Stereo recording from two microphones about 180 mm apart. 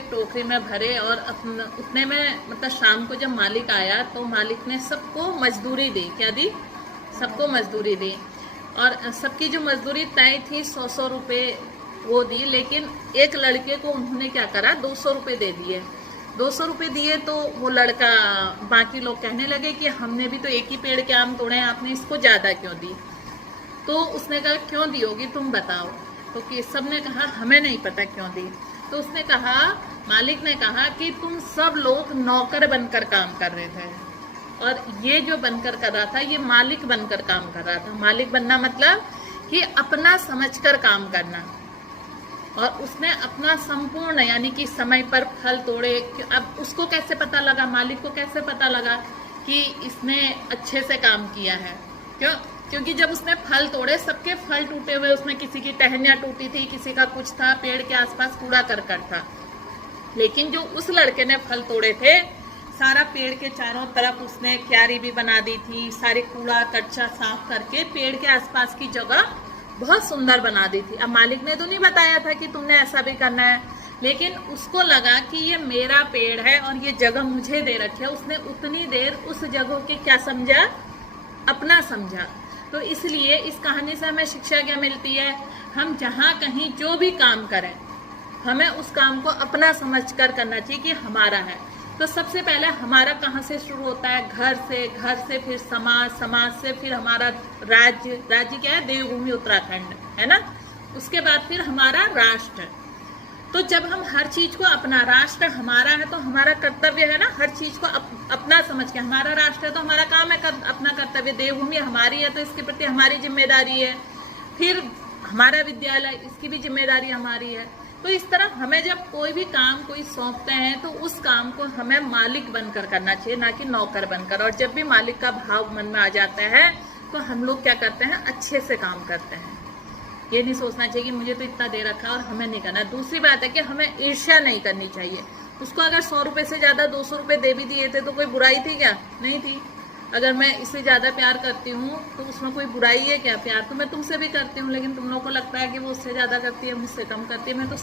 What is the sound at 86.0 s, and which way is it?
A woman's voice, 50° left (ahead or behind).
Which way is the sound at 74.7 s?
20° right (ahead or behind).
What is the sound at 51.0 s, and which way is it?
A woman's voice, 50° left (ahead or behind).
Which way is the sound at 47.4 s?
55° left (ahead or behind).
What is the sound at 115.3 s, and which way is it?
A woman's voice, 15° right (ahead or behind).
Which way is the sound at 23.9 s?
20° right (ahead or behind).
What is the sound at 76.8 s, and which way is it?
A man's voice, 15° right (ahead or behind).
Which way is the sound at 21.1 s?
20° right (ahead or behind).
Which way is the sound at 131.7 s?
55° left (ahead or behind).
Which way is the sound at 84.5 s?
20° right (ahead or behind).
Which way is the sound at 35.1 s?
20° right (ahead or behind).